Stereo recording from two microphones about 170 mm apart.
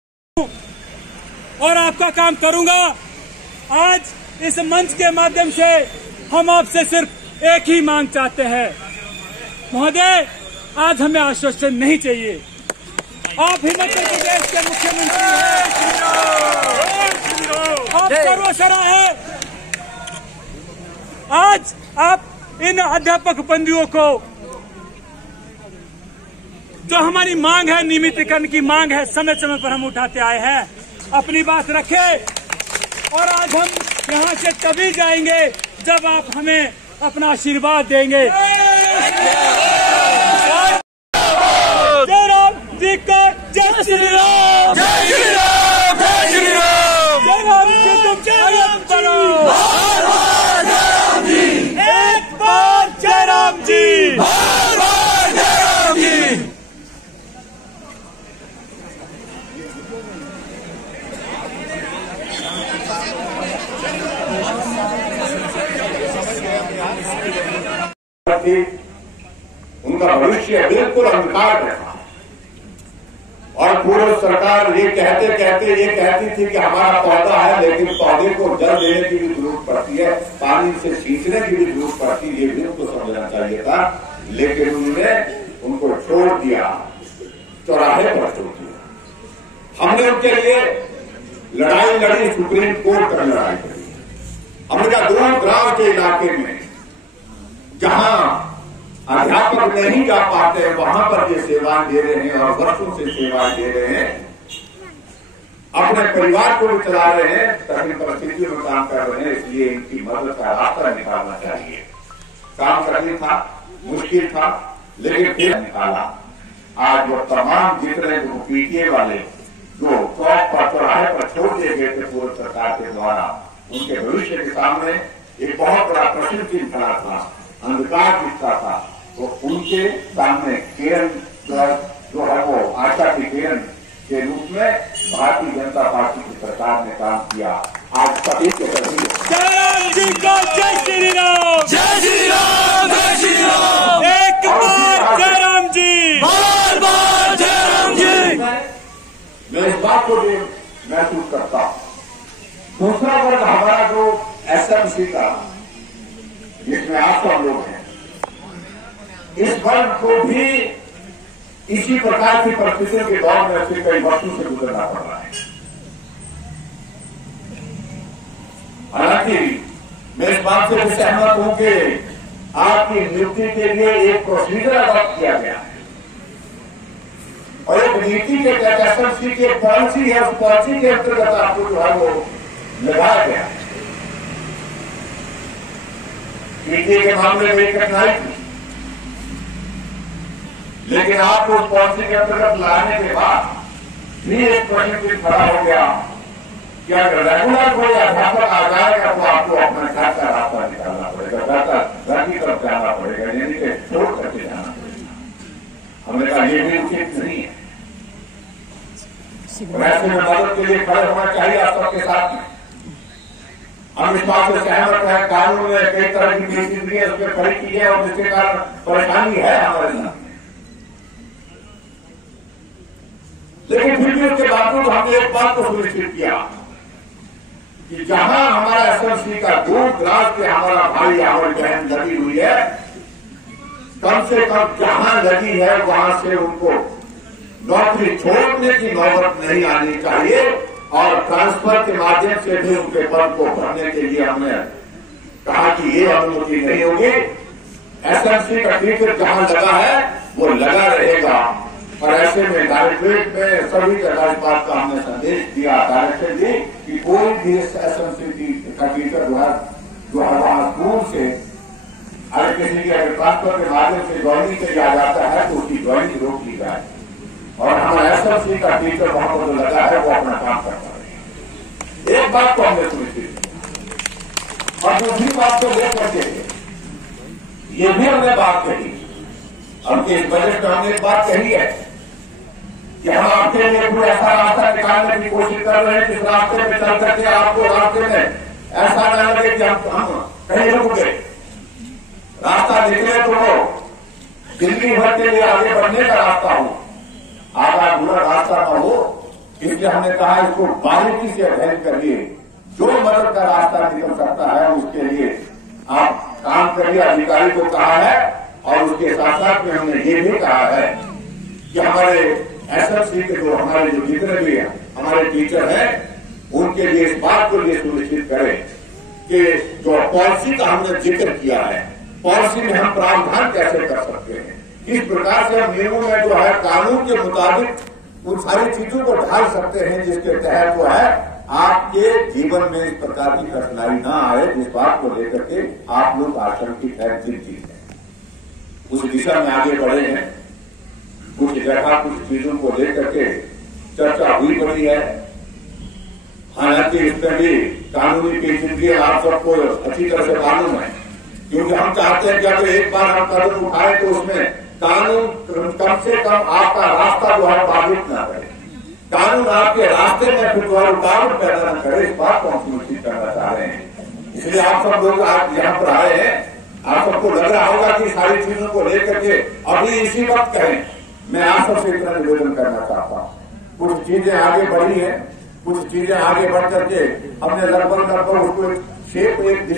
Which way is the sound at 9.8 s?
35° right (ahead or behind).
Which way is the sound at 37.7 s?
30° right (ahead or behind).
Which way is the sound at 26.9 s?
5° left (ahead or behind).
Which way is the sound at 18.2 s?
45° right (ahead or behind).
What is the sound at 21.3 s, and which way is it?
A man's voice, 5° right (ahead or behind).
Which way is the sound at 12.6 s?
50° right (ahead or behind).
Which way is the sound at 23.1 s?
10° left (ahead or behind).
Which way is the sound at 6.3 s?
45° right (ahead or behind).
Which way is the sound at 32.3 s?
65° left (ahead or behind).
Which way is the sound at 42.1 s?
40° right (ahead or behind).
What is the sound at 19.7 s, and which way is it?
Music, 90° left.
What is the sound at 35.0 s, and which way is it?
A man's voice, 50° right (ahead or behind).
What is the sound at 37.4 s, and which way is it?
Speech, 45° right (ahead or behind).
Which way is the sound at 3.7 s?
50° right (ahead or behind).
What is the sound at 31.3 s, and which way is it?
Speech, 30° right (ahead or behind).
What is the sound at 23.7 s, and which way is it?
Speech, 10° left (ahead or behind).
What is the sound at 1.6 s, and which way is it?
Speech, 35° right (ahead or behind).